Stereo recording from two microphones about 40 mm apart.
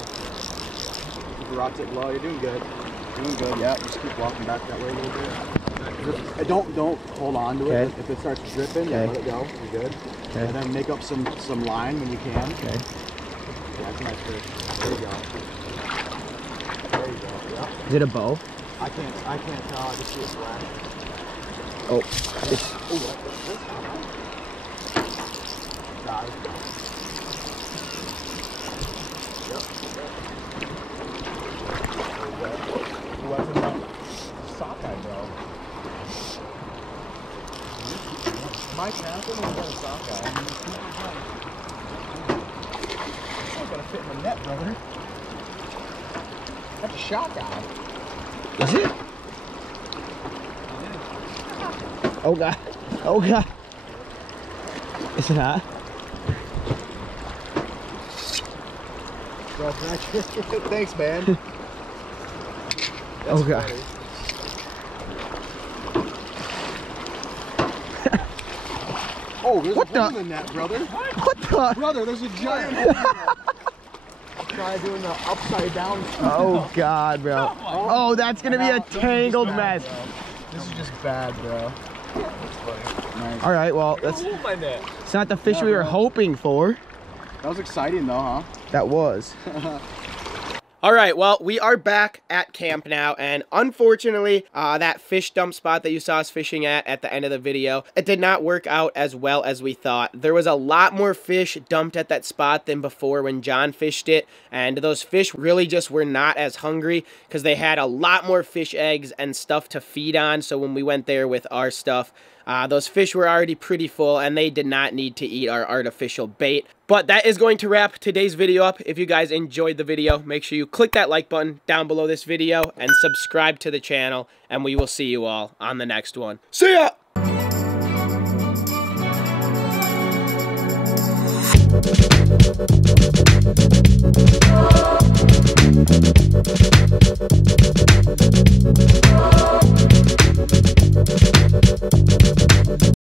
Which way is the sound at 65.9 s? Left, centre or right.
Left.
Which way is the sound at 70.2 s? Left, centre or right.
Left.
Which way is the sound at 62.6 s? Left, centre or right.
Left.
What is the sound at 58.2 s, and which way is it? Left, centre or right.
Boat, centre.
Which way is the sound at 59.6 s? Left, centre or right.
Left.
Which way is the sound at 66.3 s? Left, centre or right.
Centre.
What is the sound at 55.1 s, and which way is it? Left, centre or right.
Speech, left.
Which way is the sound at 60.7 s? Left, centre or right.
Centre.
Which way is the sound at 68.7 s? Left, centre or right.
Left.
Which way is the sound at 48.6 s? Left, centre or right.
Left.